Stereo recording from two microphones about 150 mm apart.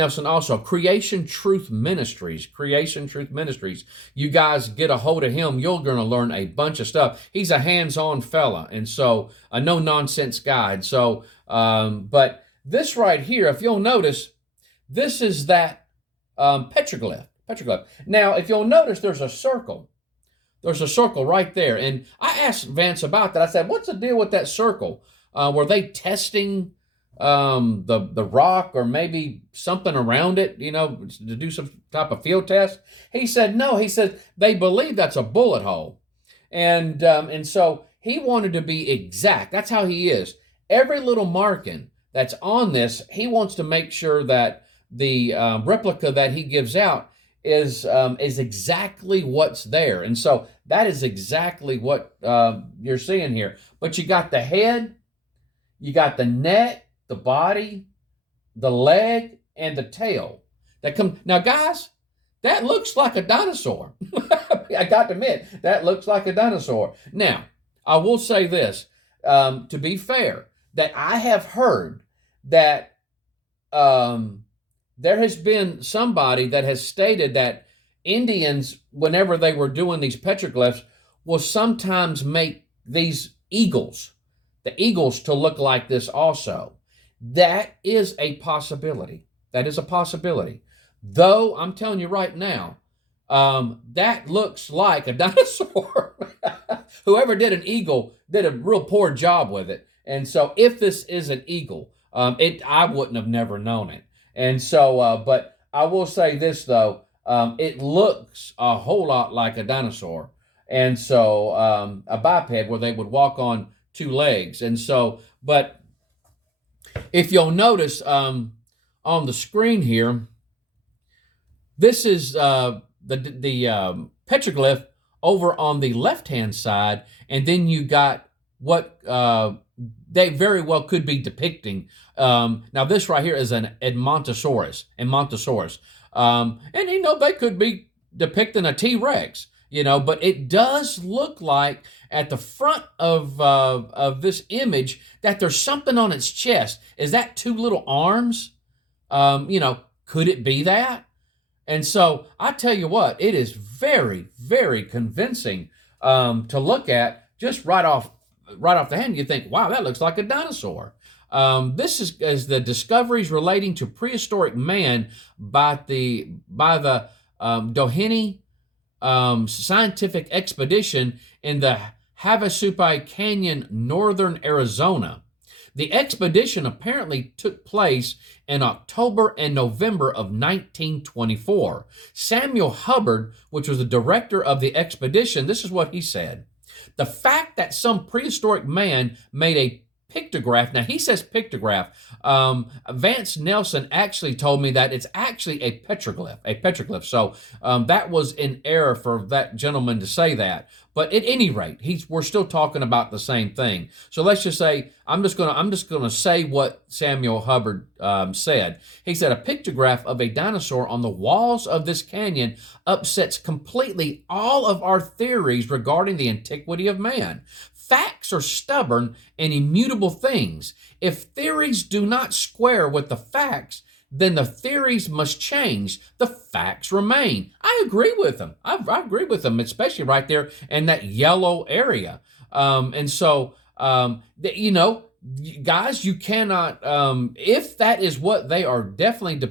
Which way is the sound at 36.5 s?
25° right (ahead or behind).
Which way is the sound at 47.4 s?
25° right (ahead or behind).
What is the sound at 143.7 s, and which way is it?
Speech, 40° right (ahead or behind).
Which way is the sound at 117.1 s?
40° right (ahead or behind).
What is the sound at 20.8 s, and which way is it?
Speech, 35° right (ahead or behind).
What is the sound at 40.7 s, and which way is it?
Speech, 30° right (ahead or behind).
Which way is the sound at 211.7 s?
40° right (ahead or behind).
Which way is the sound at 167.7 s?
40° right (ahead or behind).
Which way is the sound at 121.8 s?
40° right (ahead or behind).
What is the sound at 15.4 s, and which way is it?
Speech, 30° right (ahead or behind).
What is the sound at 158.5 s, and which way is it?
Speech, 35° right (ahead or behind).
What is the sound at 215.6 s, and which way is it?
Speech, 40° right (ahead or behind).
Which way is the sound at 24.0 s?
30° right (ahead or behind).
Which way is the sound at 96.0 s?
25° right (ahead or behind).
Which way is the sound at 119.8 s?
45° right (ahead or behind).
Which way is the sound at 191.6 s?
40° right (ahead or behind).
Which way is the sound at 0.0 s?
35° right (ahead or behind).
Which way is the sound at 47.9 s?
30° right (ahead or behind).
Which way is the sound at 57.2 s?
25° right (ahead or behind).